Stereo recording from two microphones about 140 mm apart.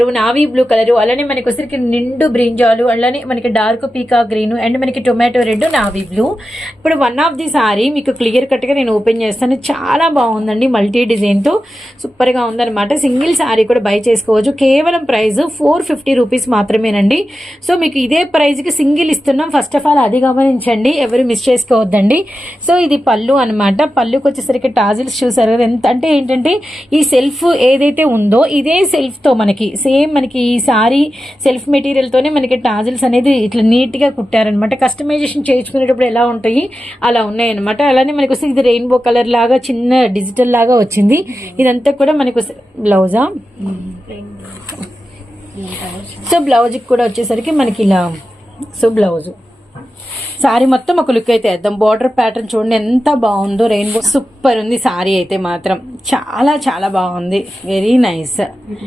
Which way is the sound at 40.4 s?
15° right (ahead or behind).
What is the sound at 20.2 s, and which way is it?
A woman's voice, 20° left (ahead or behind).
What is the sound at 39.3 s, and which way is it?
A woman's voice, centre (ahead or behind).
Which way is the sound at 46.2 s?
5° right (ahead or behind).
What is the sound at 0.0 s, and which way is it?
A woman's voice, 5° left (ahead or behind).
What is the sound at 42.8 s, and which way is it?
A woman's voice, 10° right (ahead or behind).